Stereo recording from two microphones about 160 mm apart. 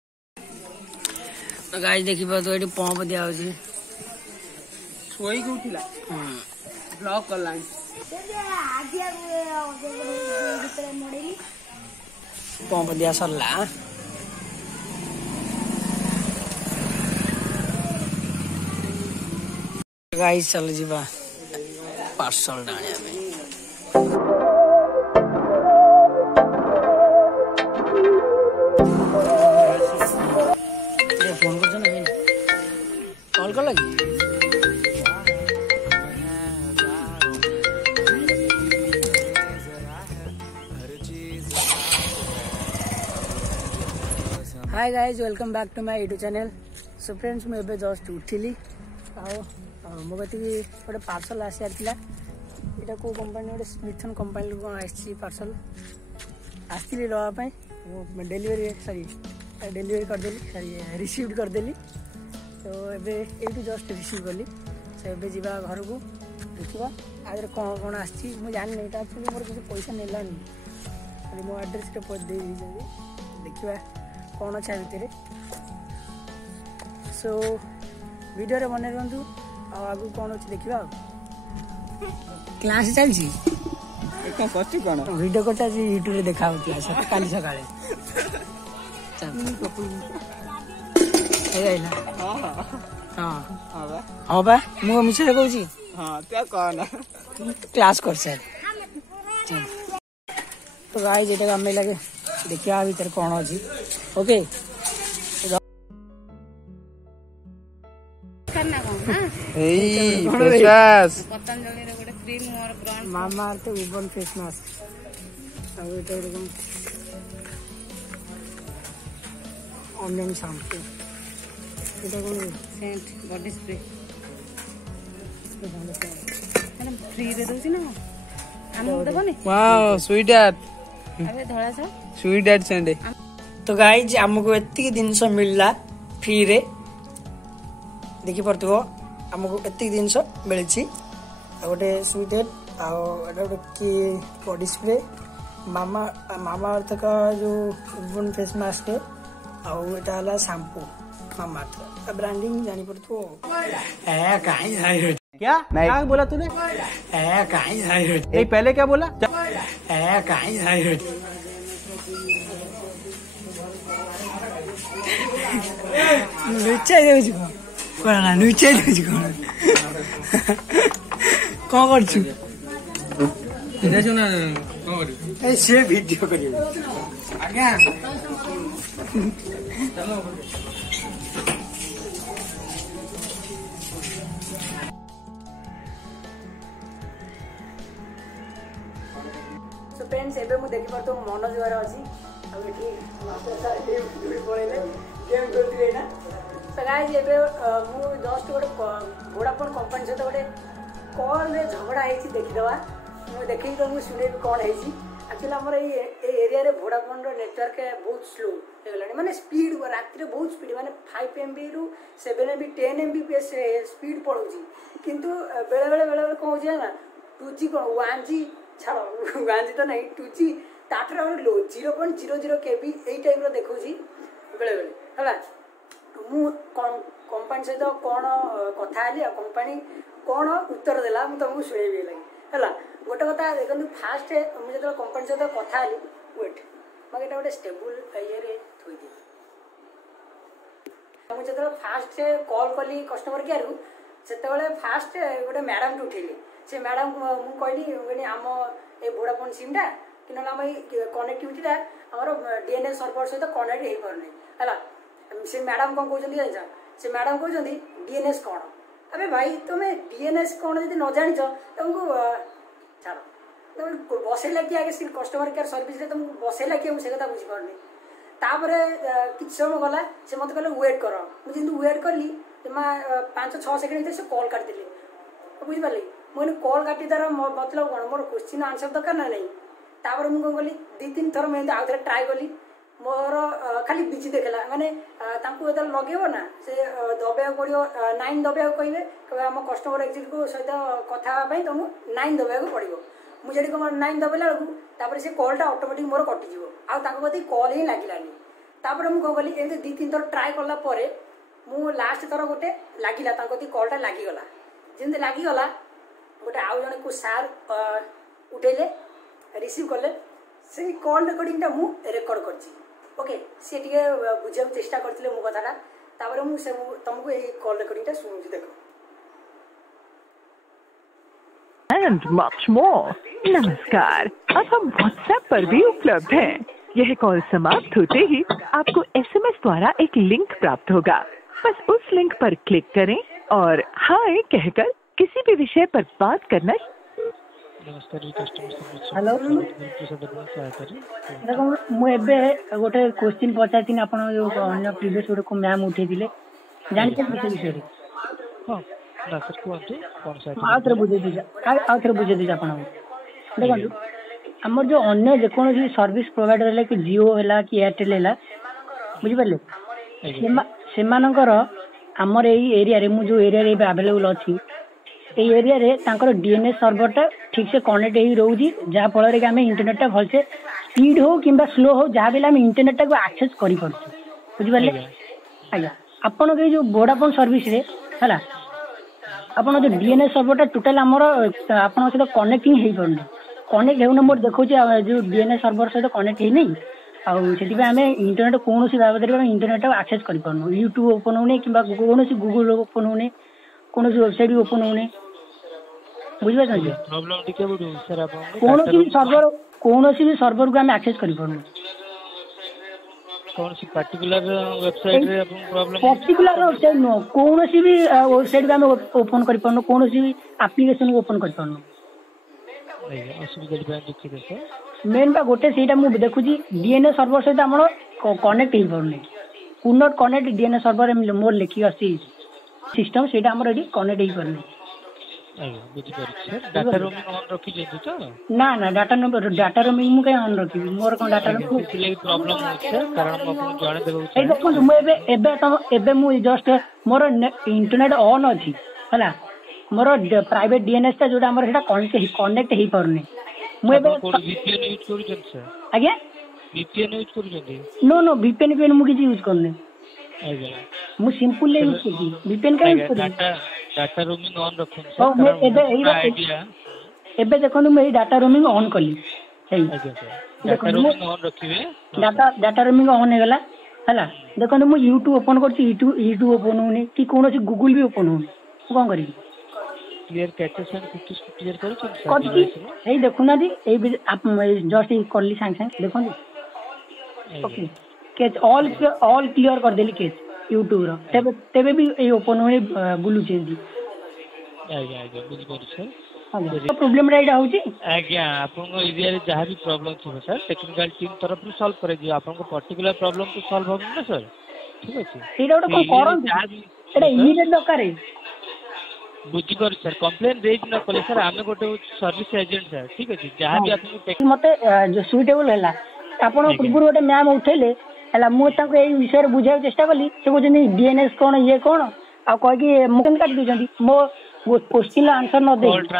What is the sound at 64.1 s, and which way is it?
Speech, 20° right (ahead or behind).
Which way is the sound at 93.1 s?
Centre (ahead or behind).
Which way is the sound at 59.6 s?
15° right (ahead or behind).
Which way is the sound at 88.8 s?
Centre (ahead or behind).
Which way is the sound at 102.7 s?
5° right (ahead or behind).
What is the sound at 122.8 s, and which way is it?
Speech, 70° left (ahead or behind).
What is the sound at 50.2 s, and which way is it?
Speech, 20° right (ahead or behind).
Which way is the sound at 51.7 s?
Centre (ahead or behind).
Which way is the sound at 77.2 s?
Centre (ahead or behind).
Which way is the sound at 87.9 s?
90° right.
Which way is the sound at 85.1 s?
20° right (ahead or behind).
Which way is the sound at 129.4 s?
Centre (ahead or behind).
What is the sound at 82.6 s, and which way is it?
Speech, 90° right.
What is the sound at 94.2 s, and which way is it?
Speech, centre (ahead or behind).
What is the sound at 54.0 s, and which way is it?
Speech, 5° right (ahead or behind).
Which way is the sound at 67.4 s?
Centre (ahead or behind).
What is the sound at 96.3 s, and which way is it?
Speech, centre (ahead or behind).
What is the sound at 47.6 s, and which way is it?
Speech, 20° right (ahead or behind).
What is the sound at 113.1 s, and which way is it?
Speech, 15° left (ahead or behind).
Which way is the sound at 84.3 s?
45° right (ahead or behind).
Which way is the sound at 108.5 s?
60° left (ahead or behind).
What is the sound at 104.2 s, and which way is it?
Speech, 30° right (ahead or behind).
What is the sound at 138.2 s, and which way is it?
Speech, centre (ahead or behind).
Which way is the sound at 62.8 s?
Centre (ahead or behind).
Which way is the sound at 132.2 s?
Centre (ahead or behind).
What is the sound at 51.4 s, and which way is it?
Speech, 20° right (ahead or behind).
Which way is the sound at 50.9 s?
Centre (ahead or behind).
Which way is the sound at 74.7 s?
Centre (ahead or behind).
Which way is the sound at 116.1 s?
Centre (ahead or behind).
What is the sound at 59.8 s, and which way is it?
Speech, centre (ahead or behind).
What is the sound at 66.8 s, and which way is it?
Speech, 15° right (ahead or behind).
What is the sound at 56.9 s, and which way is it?
Speech, centre (ahead or behind).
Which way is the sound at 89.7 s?
Centre (ahead or behind).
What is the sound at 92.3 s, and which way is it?
Speech, 20° right (ahead or behind).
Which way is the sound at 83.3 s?
Centre (ahead or behind).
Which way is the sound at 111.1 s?
60° left (ahead or behind).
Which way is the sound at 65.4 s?
Centre (ahead or behind).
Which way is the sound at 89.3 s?
20° right (ahead or behind).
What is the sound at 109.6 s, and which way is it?
Speech, centre (ahead or behind).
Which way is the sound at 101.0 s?
20° left (ahead or behind).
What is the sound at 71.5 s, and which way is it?
Speech, centre (ahead or behind).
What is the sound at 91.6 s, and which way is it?
Speech, centre (ahead or behind).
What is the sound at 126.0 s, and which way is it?
Cutlery, 20° right (ahead or behind).